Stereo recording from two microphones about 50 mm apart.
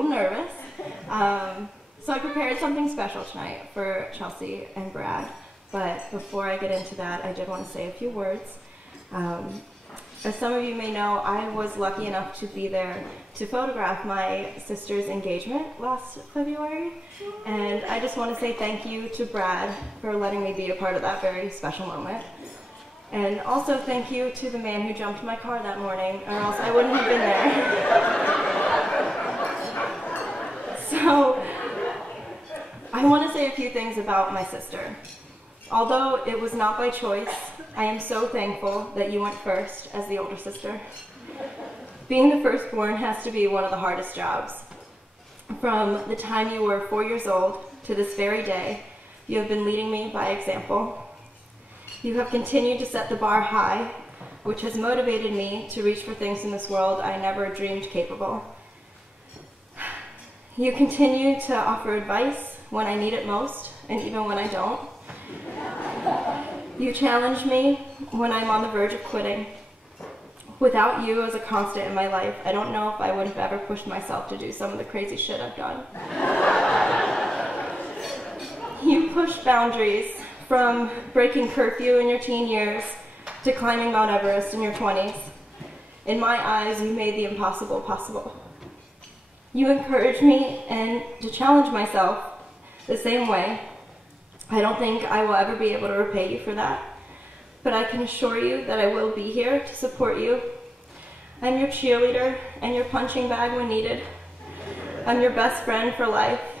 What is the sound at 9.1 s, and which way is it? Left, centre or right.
A woman's voice, right.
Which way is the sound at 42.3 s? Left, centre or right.
Right.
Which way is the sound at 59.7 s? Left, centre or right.
Right.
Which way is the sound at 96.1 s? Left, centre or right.
Right.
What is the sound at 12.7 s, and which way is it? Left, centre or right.
A woman's voice, centre.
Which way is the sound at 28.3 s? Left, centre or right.
Centre.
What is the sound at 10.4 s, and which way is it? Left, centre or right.
A woman's voice, right.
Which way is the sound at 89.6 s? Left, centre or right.
Right.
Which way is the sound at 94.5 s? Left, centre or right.
Right.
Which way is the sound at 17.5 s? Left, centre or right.
Right.